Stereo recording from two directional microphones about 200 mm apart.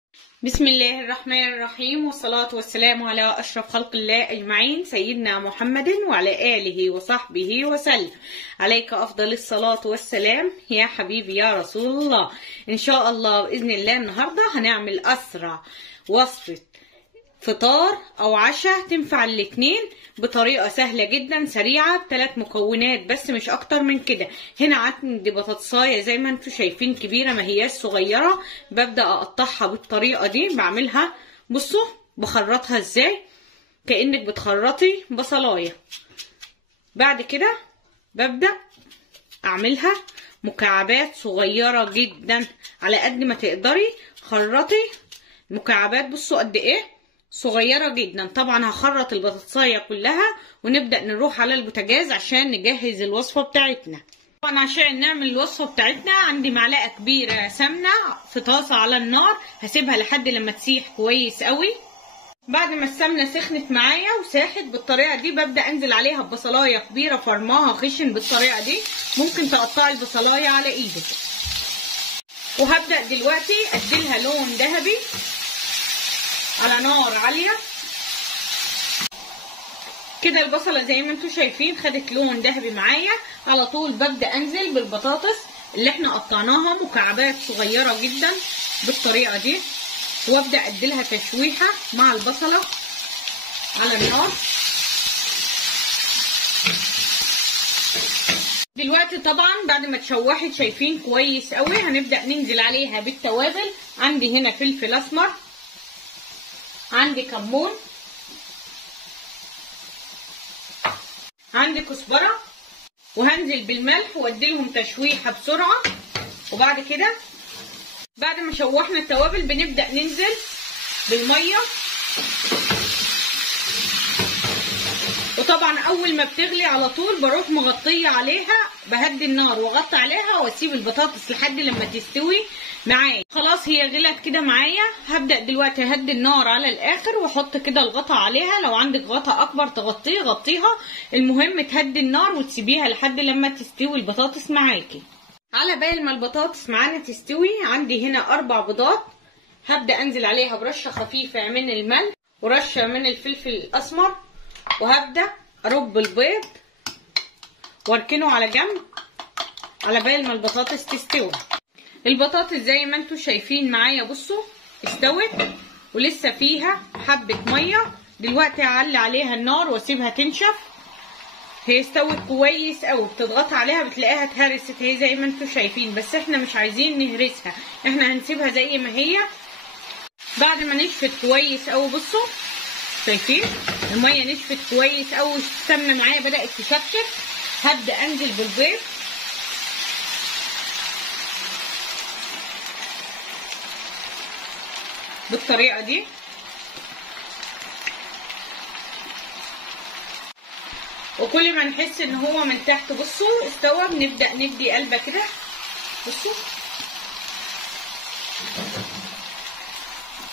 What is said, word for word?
بسم الله الرحمن الرحيم، والصلاة والسلام على أشرف خلق الله أجمعين، سيدنا محمد وعلى آله وصحبه وسلم. عليك أفضل الصلاة والسلام يا حبيبي يا رسول الله. إن شاء الله بإذن الله النهاردة هنعمل أسرع وصفة فطار أو عشاء تنفع الاتنين بطريقة سهلة جدا سريعة بثلاث مكونات بس مش أكتر من كده. هنا عندي بطاطساية زي ما انتوا شايفين كبيرة، ما هياش صغيرة. ببدأ أقطعها بالطريقة دي، بعملها بصوا بخرطها ازاي كأنك بتخرطي بصلاية. بعد كده ببدأ أعملها مكعبات صغيرة جدا على قد ما تقدري. خرطي مكعبات بصوا قد ايه صغيرة جدا. طبعا هخرط البطاطساية كلها ونبدأ نروح على البوتاجاز عشان نجهز الوصفة بتاعتنا. طبعا عشان نعمل الوصفة بتاعتنا عندي معلقة كبيرة سمنة في طاسة على النار، هسيبها لحد لما تسيح كويس قوي. بعد ما السمنة سخنت معايا وساحت بالطريقة دي ببدأ انزل عليها ببصلاية كبيرة فرماها خشن بالطريقة دي. ممكن تقطعي البصلاية على ايدك. وهبدأ دلوقتي اديلها لون ذهبي على نار عالية كده. البصلة زي ما انتوا شايفين خدت لون ذهبي معايا. على طول ببدأ انزل بالبطاطس اللي احنا قطعناها مكعبات صغيرة جدا بالطريقة دي، وابدأ اديلها تشويحة مع البصلة على النار. دلوقتي طبعا بعد ما اتشوحت شايفين كويس قوي هنبدأ ننزل عليها بالتوابل. عندي هنا فلفل اسمر، عندي كمون، عندي كزبره، وهنزل بالملح واديلهم تشويحه بسرعه. وبعد كده بعد ما شوحنا التوابل بنبدا ننزل بالميه. وطبعا اول ما بتغلي على طول بروح مغطيه عليها، بهدي النار واغطي عليها واسيب البطاطس لحد لما تستوي معايا. خلاص هي غلت كده معايا. هبدا دلوقتي اهدي النار على الاخر واحط كده الغطا عليها. لو عندك غطا اكبر تغطيه غطيها، المهم تهدي النار وتسيبيها لحد لما تستوي البطاطس معاكي. على بال ما البطاطس معانا تستوي عندي هنا اربع بيضات. هبدا انزل عليها برشه خفيفه من الملح ورشه من الفلفل الاسمر، وهبدا ارب البيض واركنه على جنب على بال ما البطاطس تستوي. البطاطس زي ما انتوا شايفين معايا بصوا استوت ولسه فيها حبه ميه. دلوقتي هعلي عليها النار واسيبها تنشف. هي استوت كويس قوي، بتضغط عليها بتلاقيها اتهرست هي زي ما انتوا شايفين، بس احنا مش عايزين نهرسها، احنا هنسيبها زي ما هي. بعد ما نشفت كويس قوي بصوا شايفين الميه نشفت كويس قوي، السمنه معايا بدات تشفشف. هبدا انزل بالبيض بالطريقه دي. وكل ما نحس ان هو من تحت بصوا استوى بنبدا ندي قلبه كده بصوا.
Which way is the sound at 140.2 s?
35° left (ahead or behind).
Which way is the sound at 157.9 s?
60° left (ahead or behind).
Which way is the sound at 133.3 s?
40° left (ahead or behind).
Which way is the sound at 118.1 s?
60° left (ahead or behind).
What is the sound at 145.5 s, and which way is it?
A woman's voice, 50° left (ahead or behind).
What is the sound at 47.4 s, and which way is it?
A woman's voice, 50° left (ahead or behind).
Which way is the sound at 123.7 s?
Centre (ahead or behind).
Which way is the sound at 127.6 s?
45° left (ahead or behind).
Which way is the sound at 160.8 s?
5° left (ahead or behind).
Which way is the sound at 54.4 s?
25° left (ahead or behind).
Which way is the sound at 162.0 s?
50° left (ahead or behind).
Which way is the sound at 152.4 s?
60° left (ahead or behind).